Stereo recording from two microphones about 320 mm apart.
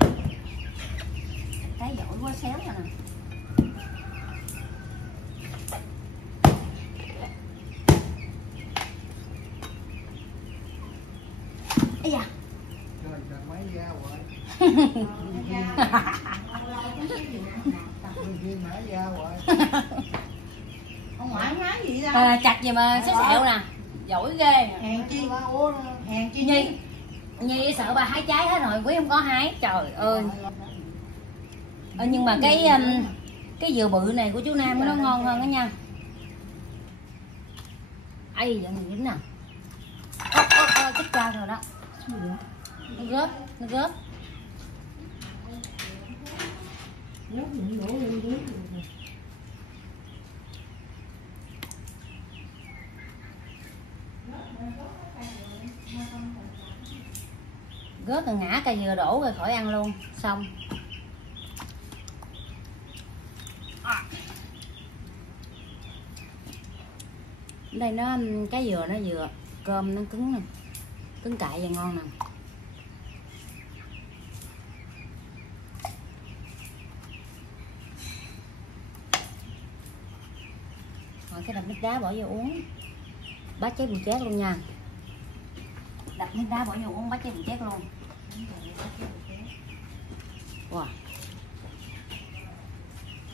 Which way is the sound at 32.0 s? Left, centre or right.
Centre.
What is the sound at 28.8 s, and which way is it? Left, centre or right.
A woman's voice, centre.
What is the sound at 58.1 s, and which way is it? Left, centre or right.
Speech, centre.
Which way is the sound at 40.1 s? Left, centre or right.
Centre.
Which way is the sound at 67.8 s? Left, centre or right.
Centre.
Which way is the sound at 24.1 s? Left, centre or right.
Centre.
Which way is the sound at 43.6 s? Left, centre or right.
Centre.